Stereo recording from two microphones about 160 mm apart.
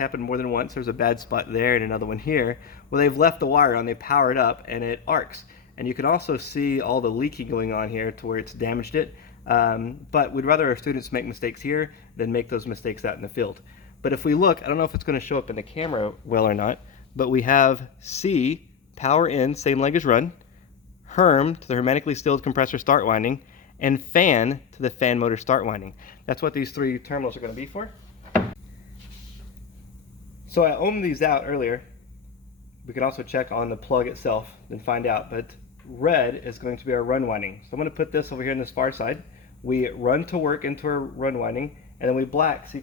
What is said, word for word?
happened more than once. There's a bad spot there and another one here. Well, they've left the wire on, they power it up, and it arcs. And you can also see all the leaking going on here to where it's damaged it. Um, but we'd rather our students make mistakes here than make those mistakes out in the field. But if we look, I don't know if it's going to show up in the camera well or not, but we have C, power in, same leg as run, Herm to the hermetically sealed compressor start winding, and fan to the fan motor start winding. That's what these three terminals are going to be for. So I ohmed these out earlier. We can also check on the plug itself and find out, but red is going to be our run winding. So I'm going to put this over here on this far side. We run to work into our run winding, and then we black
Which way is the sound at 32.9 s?
65° left (ahead or behind).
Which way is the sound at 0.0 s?
60° left (ahead or behind).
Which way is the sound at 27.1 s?
60° left (ahead or behind).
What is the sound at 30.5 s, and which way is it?
Speech, 70° left (ahead or behind).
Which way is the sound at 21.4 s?
40° left (ahead or behind).